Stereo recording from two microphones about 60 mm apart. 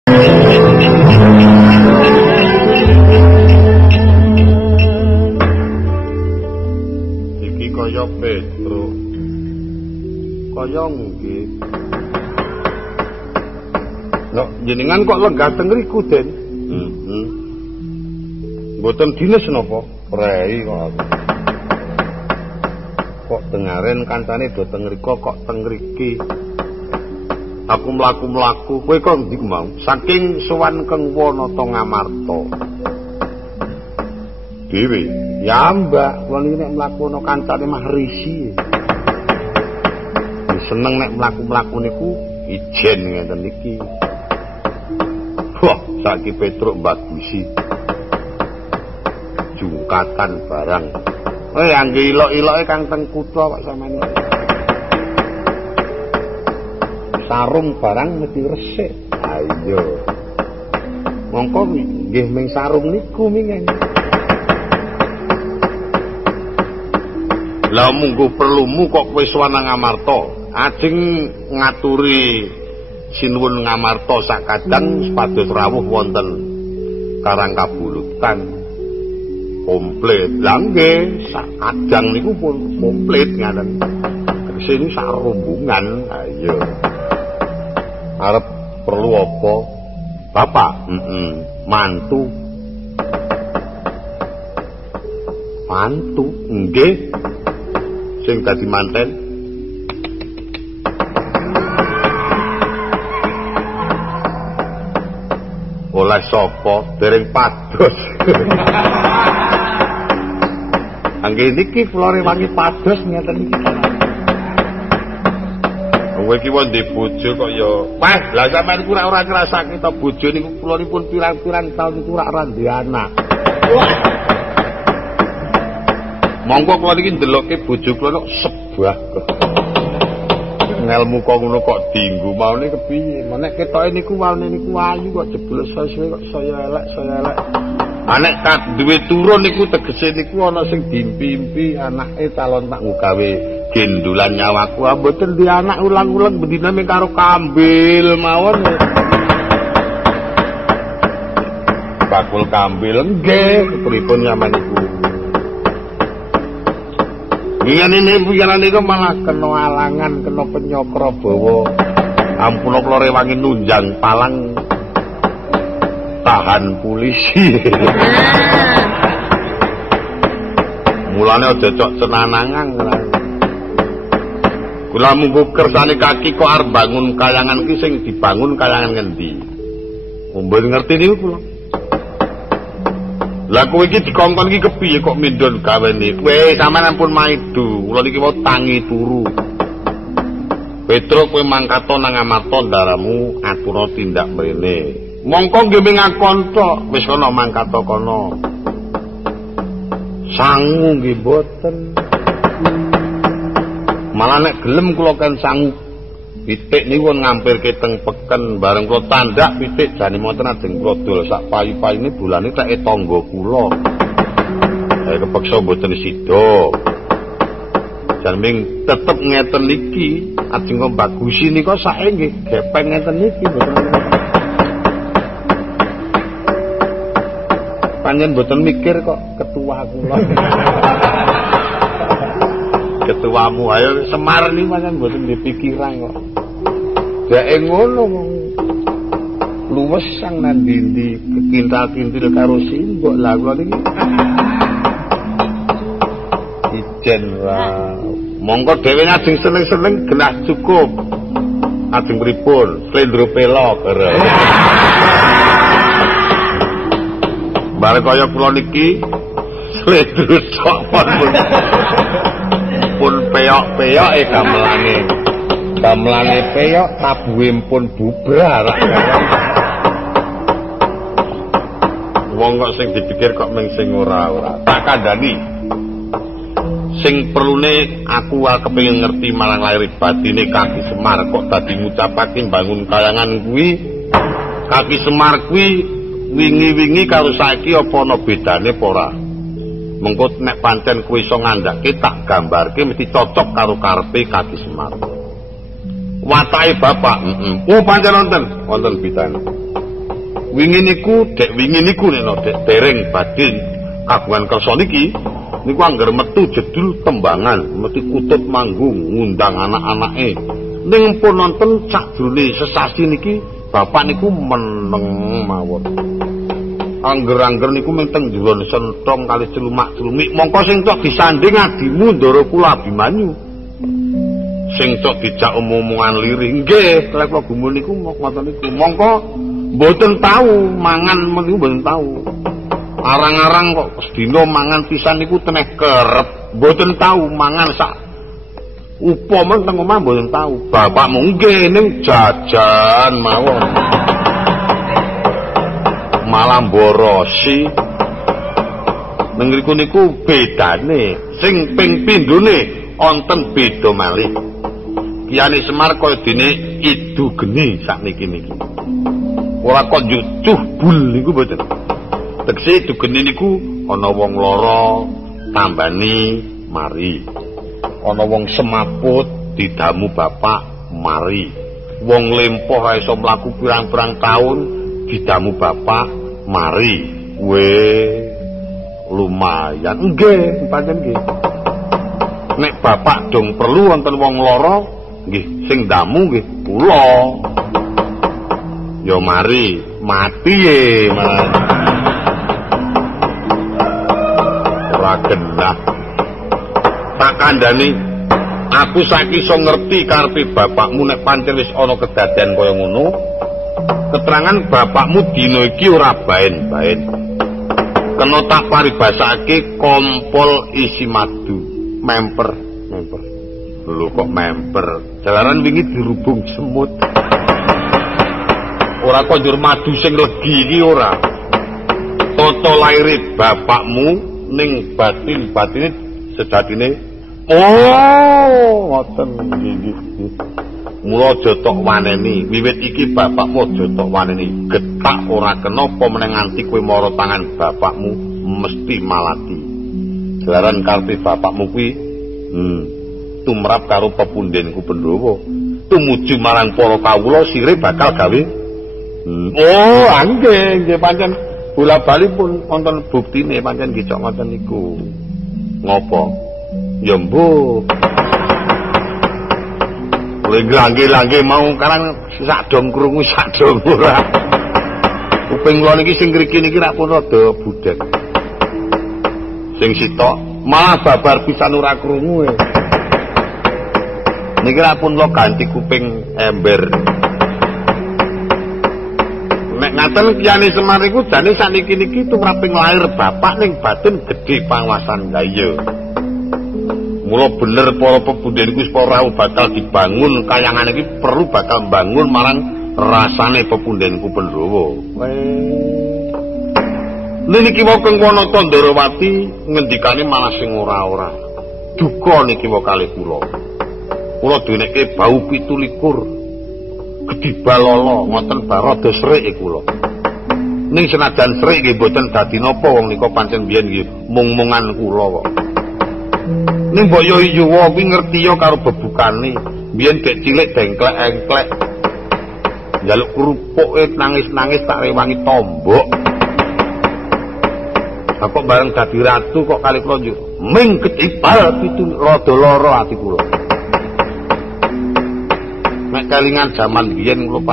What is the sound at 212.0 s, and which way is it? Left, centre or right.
A man's voice, right.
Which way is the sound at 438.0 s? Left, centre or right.
Right.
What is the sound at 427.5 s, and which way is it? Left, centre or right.
Cattle, right.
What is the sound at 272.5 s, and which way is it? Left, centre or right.
A man's voice, right.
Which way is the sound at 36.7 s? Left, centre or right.
Centre.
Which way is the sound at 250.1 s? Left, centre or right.
Right.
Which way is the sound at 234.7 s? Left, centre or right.
Right.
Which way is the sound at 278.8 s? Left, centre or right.
Right.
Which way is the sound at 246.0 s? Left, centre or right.
Right.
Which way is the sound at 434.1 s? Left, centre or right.
Right.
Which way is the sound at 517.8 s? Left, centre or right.
Right.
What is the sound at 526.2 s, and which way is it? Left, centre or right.
Chopping, right.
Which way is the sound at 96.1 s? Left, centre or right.
Right.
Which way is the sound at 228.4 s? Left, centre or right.
Right.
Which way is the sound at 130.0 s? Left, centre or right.
Right.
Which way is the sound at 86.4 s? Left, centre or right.
Right.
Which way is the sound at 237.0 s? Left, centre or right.
Centre.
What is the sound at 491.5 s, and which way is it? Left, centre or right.
A man's voice, right.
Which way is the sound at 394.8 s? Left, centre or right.
Right.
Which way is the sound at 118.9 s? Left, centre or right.
Right.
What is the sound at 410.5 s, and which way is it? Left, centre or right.
A man's voice, right.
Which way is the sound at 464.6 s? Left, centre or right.
Right.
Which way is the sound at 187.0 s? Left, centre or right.
Right.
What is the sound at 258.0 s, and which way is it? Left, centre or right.
A man's voice, right.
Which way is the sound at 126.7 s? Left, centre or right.
Right.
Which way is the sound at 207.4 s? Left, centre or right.
Right.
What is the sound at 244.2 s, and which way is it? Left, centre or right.
Music, right.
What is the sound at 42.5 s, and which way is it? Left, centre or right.
A man's voice, right.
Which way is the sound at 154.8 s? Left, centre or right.
Right.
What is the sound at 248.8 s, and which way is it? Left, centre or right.
A man's voice, right.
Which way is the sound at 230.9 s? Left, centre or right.
Right.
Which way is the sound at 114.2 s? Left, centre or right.
Centre.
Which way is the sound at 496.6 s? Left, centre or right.
Right.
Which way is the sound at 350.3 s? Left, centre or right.
Right.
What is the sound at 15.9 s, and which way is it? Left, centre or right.
A man's voice, right.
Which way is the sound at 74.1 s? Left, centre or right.
Right.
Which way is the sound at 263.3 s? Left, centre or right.
Right.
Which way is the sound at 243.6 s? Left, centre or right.
Right.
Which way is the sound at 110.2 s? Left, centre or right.
Right.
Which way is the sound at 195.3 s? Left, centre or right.
Right.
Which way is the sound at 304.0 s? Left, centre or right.
Right.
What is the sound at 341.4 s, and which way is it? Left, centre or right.
A man's voice, right.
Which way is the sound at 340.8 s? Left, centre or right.
Right.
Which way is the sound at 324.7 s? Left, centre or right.
Right.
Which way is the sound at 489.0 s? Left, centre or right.
Right.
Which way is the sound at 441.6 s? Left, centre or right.
Right.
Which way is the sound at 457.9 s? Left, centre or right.
Right.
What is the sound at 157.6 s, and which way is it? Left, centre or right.
A man's voice, right.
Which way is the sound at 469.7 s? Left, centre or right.
Right.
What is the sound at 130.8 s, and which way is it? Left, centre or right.
A man's voice, right.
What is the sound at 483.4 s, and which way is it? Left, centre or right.
A man's voice, right.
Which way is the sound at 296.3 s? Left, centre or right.
Right.